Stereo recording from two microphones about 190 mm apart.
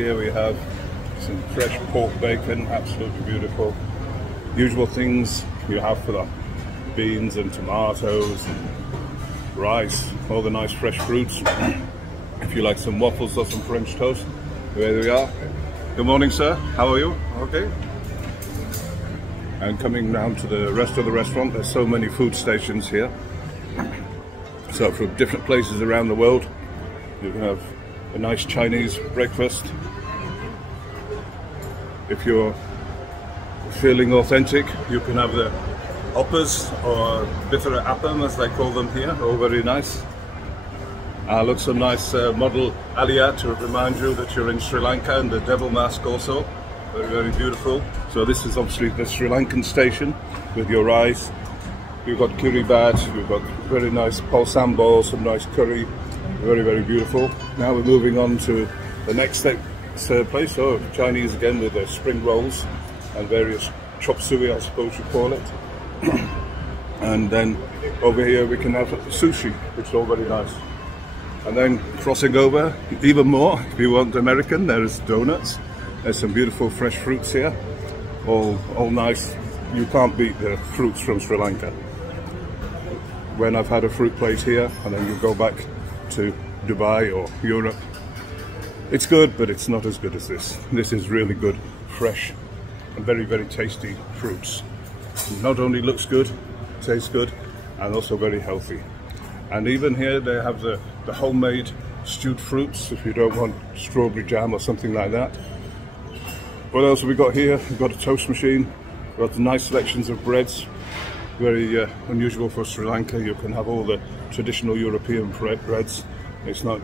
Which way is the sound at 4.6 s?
15° right (ahead or behind).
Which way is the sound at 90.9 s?
10° right (ahead or behind).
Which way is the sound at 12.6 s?
5° right (ahead or behind).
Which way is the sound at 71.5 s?
5° left (ahead or behind).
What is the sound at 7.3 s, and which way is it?
Speech, 10° right (ahead or behind).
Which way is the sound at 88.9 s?
15° right (ahead or behind).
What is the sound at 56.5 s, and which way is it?
Speech, 10° right (ahead or behind).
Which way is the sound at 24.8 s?
10° right (ahead or behind).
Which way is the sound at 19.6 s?
15° right (ahead or behind).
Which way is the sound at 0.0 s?
5° right (ahead or behind).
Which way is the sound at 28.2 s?
5° right (ahead or behind).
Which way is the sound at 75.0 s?
20° right (ahead or behind).